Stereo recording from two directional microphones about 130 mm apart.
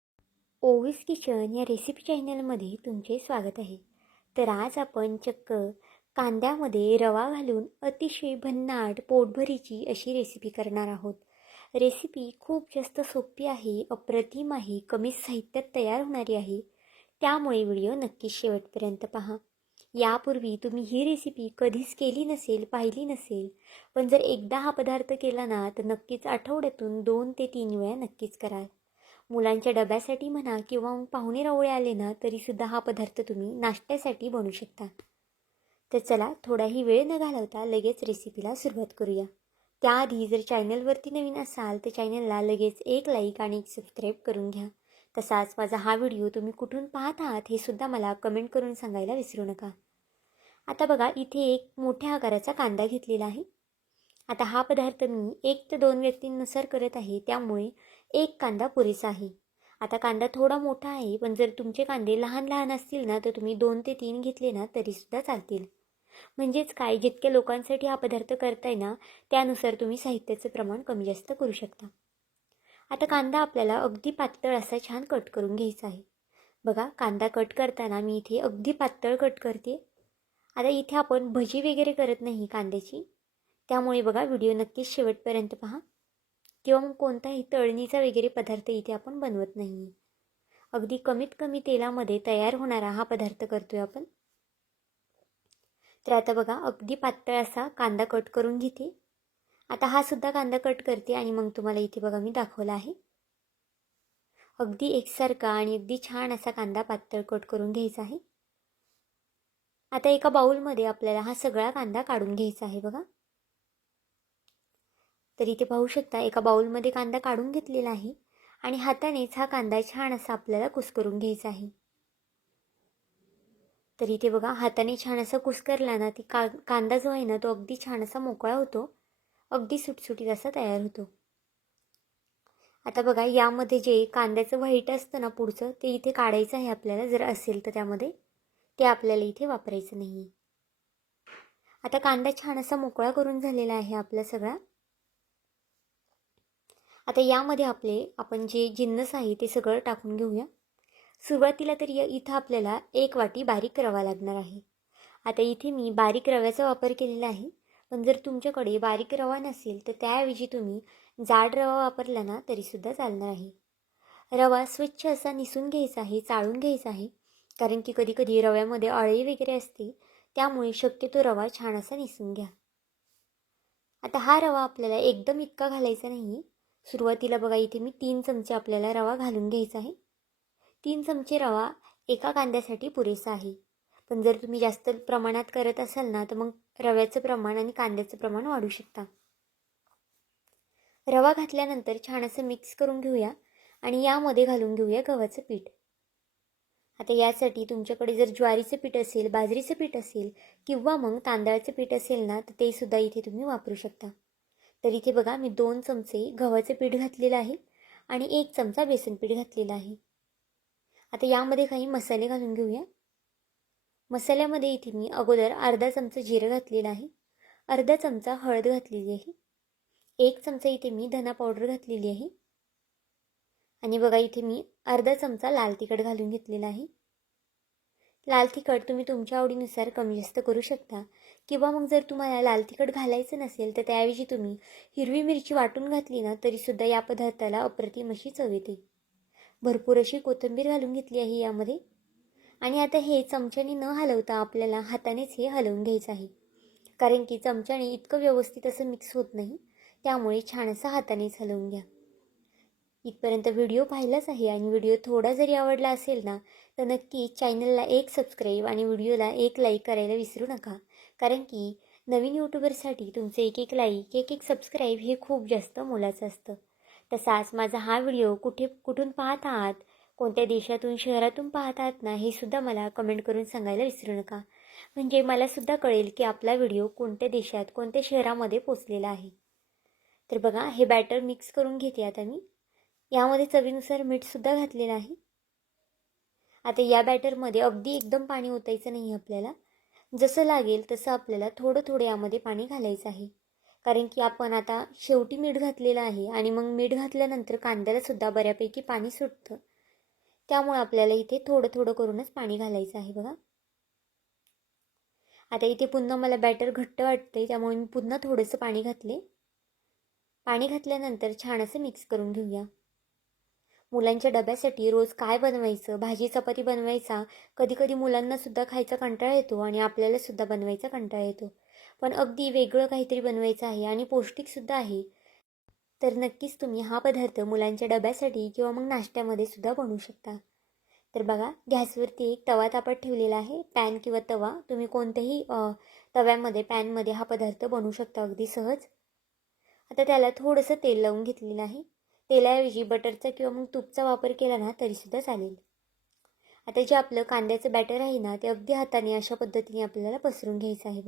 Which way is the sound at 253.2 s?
25° right (ahead or behind).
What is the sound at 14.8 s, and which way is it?
A woman's voice, 10° right (ahead or behind).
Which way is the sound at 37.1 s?
25° right (ahead or behind).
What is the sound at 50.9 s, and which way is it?
A woman's voice, 10° right (ahead or behind).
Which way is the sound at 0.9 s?
10° right (ahead or behind).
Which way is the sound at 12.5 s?
15° right (ahead or behind).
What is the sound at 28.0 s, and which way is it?
A woman's voice, 25° right (ahead or behind).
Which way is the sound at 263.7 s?
15° right (ahead or behind).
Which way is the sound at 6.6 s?
15° right (ahead or behind).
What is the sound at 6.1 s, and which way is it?
A woman's voice, 25° right (ahead or behind).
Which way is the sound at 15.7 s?
25° right (ahead or behind).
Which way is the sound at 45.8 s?
10° right (ahead or behind).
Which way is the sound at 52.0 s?
20° right (ahead or behind).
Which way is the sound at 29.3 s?
10° right (ahead or behind).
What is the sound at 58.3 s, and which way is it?
A woman's voice, 25° right (ahead or behind).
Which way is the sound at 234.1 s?
25° right (ahead or behind).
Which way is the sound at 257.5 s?
30° right (ahead or behind).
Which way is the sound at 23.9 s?
20° right (ahead or behind).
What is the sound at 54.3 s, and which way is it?
A woman's voice, 15° right (ahead or behind).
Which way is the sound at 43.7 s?
25° right (ahead or behind).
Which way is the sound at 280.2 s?
20° right (ahead or behind).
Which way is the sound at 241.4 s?
30° right (ahead or behind).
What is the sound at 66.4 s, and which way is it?
A woman's voice, 10° right (ahead or behind).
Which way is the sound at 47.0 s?
Centre (ahead or behind).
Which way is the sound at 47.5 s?
15° right (ahead or behind).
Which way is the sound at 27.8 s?
Centre (ahead or behind).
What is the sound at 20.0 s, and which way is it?
A woman's voice, 5° right (ahead or behind).